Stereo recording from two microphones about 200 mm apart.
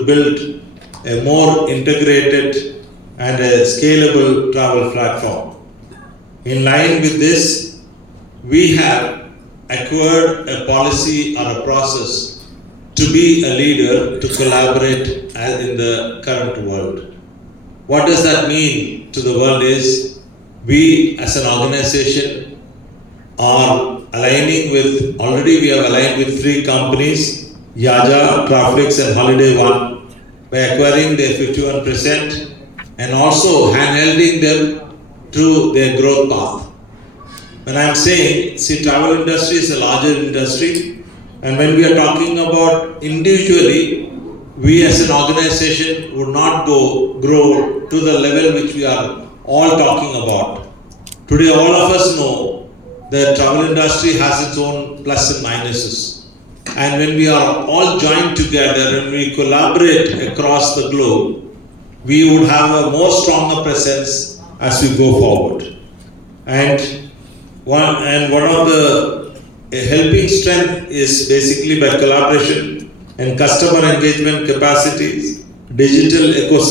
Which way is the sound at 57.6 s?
55° left (ahead or behind).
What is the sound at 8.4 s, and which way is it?
A man's voice, 55° left (ahead or behind).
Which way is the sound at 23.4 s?
55° left (ahead or behind).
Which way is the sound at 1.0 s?
55° left (ahead or behind).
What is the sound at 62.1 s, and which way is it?
A man's voice, 55° left (ahead or behind).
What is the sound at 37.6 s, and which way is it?
A man's voice, 55° left (ahead or behind).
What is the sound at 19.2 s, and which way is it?
A man's voice, 55° left (ahead or behind).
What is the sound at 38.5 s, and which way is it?
A man's voice, 55° left (ahead or behind).